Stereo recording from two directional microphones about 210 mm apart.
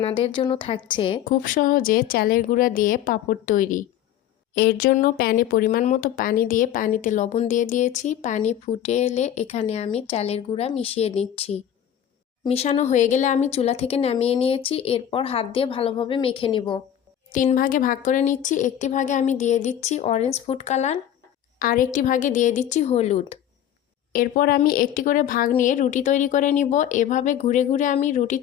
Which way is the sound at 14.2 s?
30° left (ahead or behind).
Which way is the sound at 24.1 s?
45° left (ahead or behind).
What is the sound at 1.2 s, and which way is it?
Speech, 40° left (ahead or behind).